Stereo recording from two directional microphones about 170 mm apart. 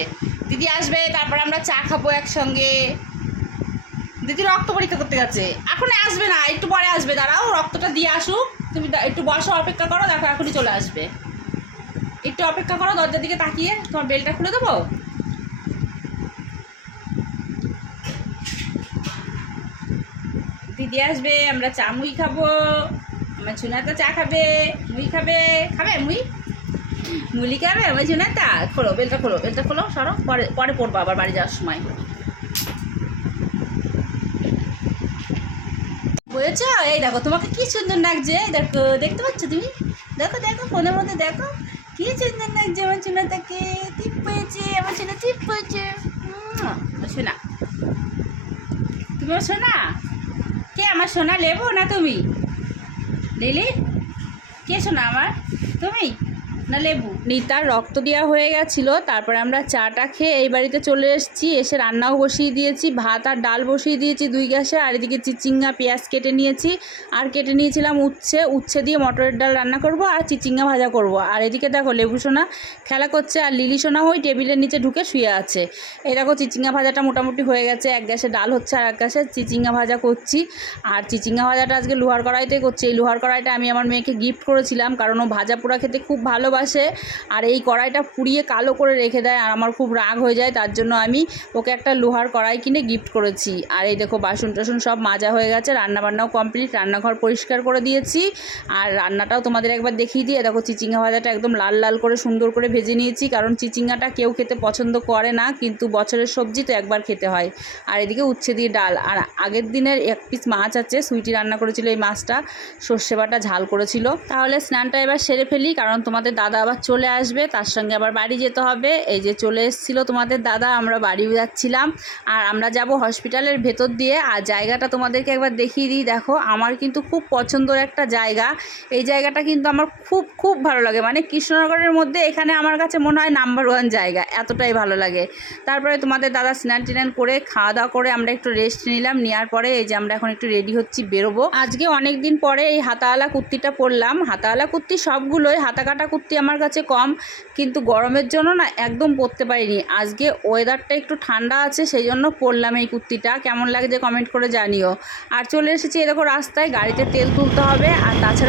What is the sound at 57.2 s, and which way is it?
A woman's voice, 30° right (ahead or behind).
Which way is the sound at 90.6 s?
25° right (ahead or behind).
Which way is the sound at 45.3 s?
5° right (ahead or behind).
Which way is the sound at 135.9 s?
15° right (ahead or behind).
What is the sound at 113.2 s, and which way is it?
A woman's voice, 25° right (ahead or behind).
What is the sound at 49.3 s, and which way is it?
A woman's voice, 20° right (ahead or behind).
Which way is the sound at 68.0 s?
25° right (ahead or behind).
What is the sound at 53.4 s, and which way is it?
A woman's voice, 20° right (ahead or behind).